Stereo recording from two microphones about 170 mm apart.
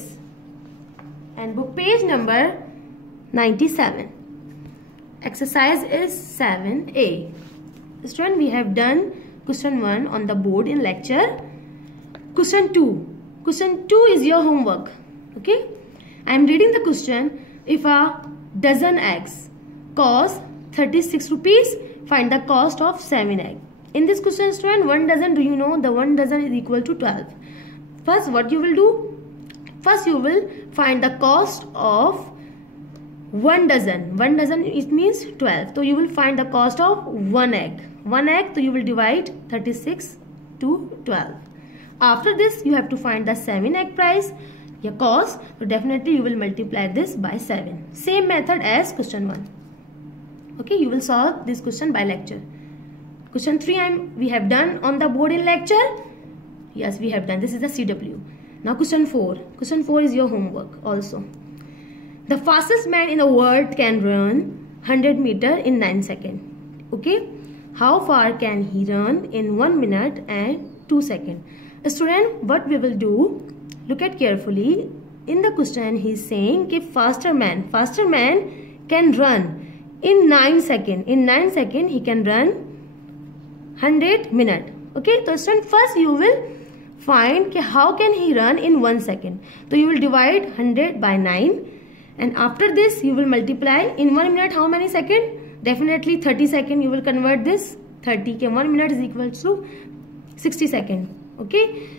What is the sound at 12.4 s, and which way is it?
A woman's voice, 50° left (ahead or behind).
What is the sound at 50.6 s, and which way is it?
A woman's voice, 50° left (ahead or behind).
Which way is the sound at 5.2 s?
65° left (ahead or behind).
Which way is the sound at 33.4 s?
45° left (ahead or behind).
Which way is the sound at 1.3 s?
45° left (ahead or behind).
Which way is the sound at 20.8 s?
50° left (ahead or behind).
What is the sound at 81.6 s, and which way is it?
A woman's voice, 50° left (ahead or behind).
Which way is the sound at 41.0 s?
50° left (ahead or behind).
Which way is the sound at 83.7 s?
55° left (ahead or behind).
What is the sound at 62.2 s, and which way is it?
A woman's voice, 55° left (ahead or behind).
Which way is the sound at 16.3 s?
50° left (ahead or behind).